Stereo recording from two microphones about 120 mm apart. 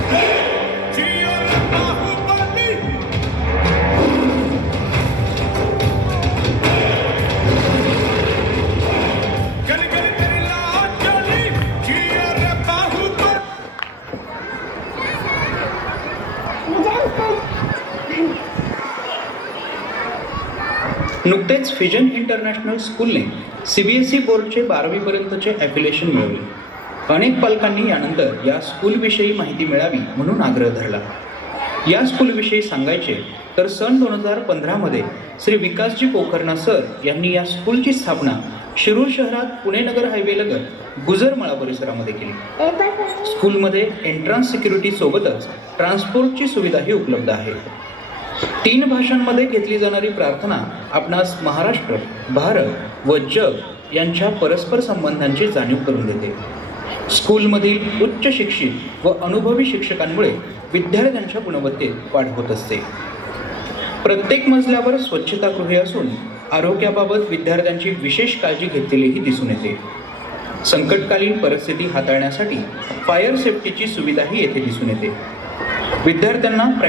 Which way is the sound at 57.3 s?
40° right (ahead or behind).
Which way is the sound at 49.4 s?
35° right (ahead or behind).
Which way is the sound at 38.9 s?
35° right (ahead or behind).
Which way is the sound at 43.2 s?
35° right (ahead or behind).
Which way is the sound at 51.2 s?
35° right (ahead or behind).